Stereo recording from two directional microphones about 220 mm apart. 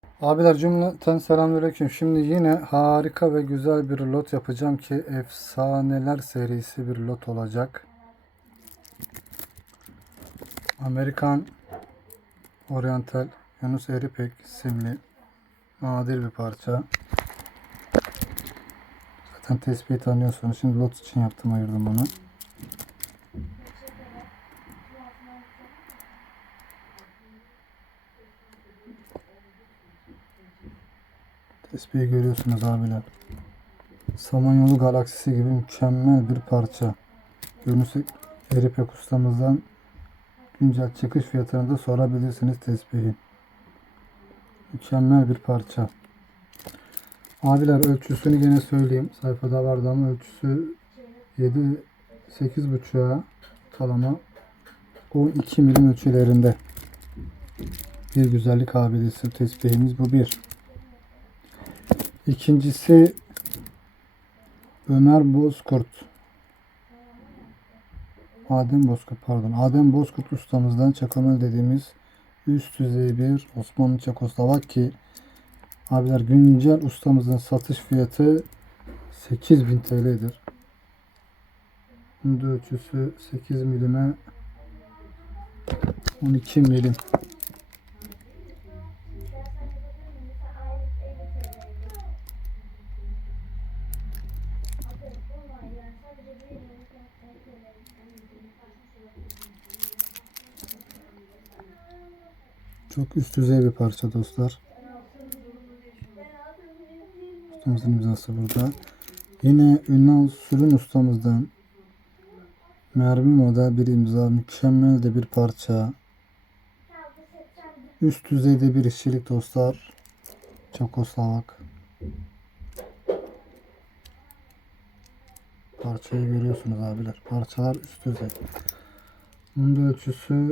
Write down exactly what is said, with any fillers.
Abiler cümleten selamünaleyküm. Şimdi yine harika ve güzel bir lot yapacağım ki efsaneler serisi bir lot olacak. Amerikan Oriental Yunus Eripek isimli nadir bir parça. Zaten tespihi tanıyorsunuz. Şimdi lot için yaptım, ayırdım onu. Tespihi görüyorsunuz abiler. Samanyolu galaksisi gibi mükemmel bir parça. Yunus Eripek ustamızdan güncel çıkış fiyatını da sorabilirsiniz tespihin. Mükemmel bir parça. Abiler ölçüsünü gene söyleyeyim. Sayfada vardı ama ölçüsü yedi sekiz buçuğa kalama on iki milim ölçülerinde. Bir güzellik abidesi tespihimiz bu bir. İkincisi Ömer Bozkurt. Adem Bozkurt pardon. Adem Bozkurt ustamızdan çakamel dediğimiz üst düzey bir Osmanlı Çekoslovak ki abiler güncel ustamızın satış fiyatı sekiz bin T L'dir. Bunun da ölçüsü sekiz milime on iki milim. Çok üst düzey bir parça dostlar. Ustamızın imzası burada. Yine Ünal Sürün ustamızdan mermi model bir imza. Mükemmel de bir parça. Üst düzeyde bir işçilik dostlar. Çekoslovak. Parçayı görüyorsunuz abiler. Parçalar üst düzey. Bunun da ölçüsü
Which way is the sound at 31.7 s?
15° left (ahead or behind).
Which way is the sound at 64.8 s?
15° left (ahead or behind).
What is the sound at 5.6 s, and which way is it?
Speech, 10° left (ahead or behind).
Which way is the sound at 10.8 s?
15° left (ahead or behind).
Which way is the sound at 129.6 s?
15° left (ahead or behind).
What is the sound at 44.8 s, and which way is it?
Speech, 15° left (ahead or behind).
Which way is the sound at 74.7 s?
20° left (ahead or behind).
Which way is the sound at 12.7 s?
15° left (ahead or behind).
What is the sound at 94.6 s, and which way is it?
Patter, 25° left (ahead or behind).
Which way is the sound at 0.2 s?
15° left (ahead or behind).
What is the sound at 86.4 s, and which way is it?
Speech, 20° left (ahead or behind).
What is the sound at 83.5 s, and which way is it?
Speech, 15° left (ahead or behind).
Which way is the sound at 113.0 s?
15° left (ahead or behind).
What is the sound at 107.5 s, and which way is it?
Speech, 15° left (ahead or behind).